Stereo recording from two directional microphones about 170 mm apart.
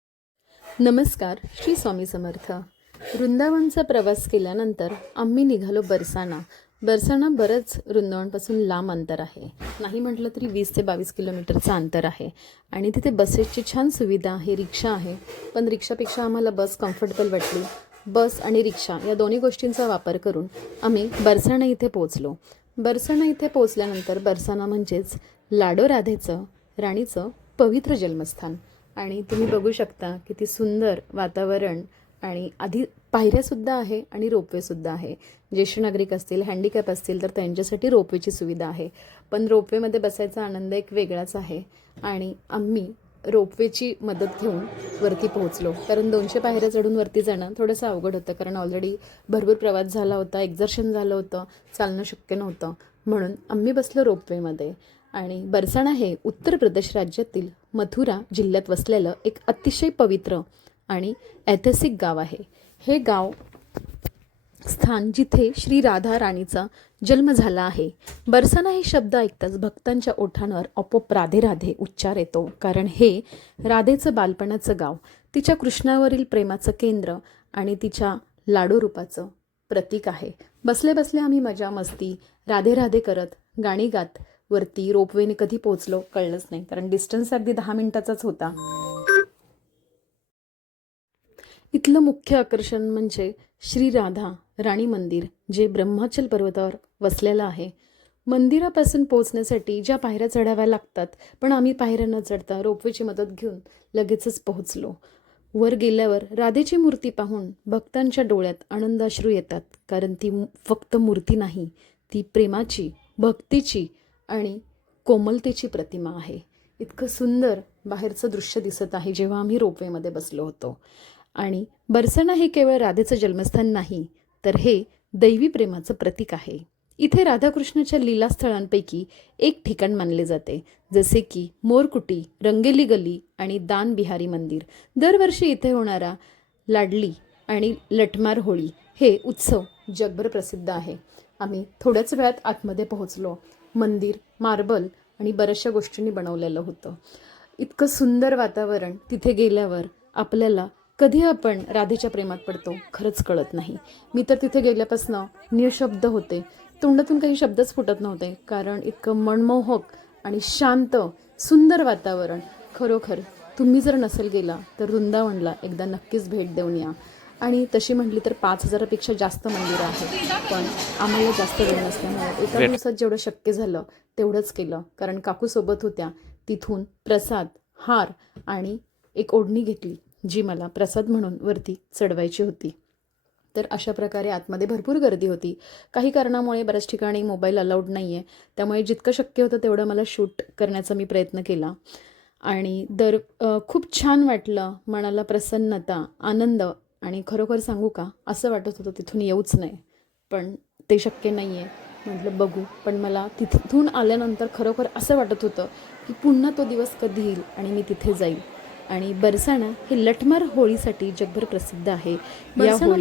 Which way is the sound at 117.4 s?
20° left (ahead or behind).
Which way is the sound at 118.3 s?
20° left (ahead or behind).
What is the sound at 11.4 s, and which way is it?
A woman's voice, 45° left (ahead or behind).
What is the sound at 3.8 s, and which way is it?
A woman's voice, 30° left (ahead or behind).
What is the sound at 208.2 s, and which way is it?
Speech, 30° left (ahead or behind).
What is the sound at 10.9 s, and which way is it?
Speech, 25° left (ahead or behind).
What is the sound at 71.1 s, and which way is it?
A woman's voice, 30° left (ahead or behind).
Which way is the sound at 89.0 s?
80° left.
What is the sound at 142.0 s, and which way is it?
A woman's voice, 20° left (ahead or behind).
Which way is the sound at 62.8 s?
20° left (ahead or behind).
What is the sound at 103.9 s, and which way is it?
A woman's voice, 30° left (ahead or behind).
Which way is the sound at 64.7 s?
30° left (ahead or behind).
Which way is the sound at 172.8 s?
20° left (ahead or behind).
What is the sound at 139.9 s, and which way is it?
A woman's voice, 20° left (ahead or behind).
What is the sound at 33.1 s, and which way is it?
A woman's voice, 25° left (ahead or behind).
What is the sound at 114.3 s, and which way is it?
A woman's voice, 20° left (ahead or behind).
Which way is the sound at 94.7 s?
25° left (ahead or behind).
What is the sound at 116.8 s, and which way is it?
A woman's voice, 10° left (ahead or behind).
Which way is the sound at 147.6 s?
20° left (ahead or behind).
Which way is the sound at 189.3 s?
35° left (ahead or behind).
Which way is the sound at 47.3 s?
30° left (ahead or behind).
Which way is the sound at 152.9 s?
35° left (ahead or behind).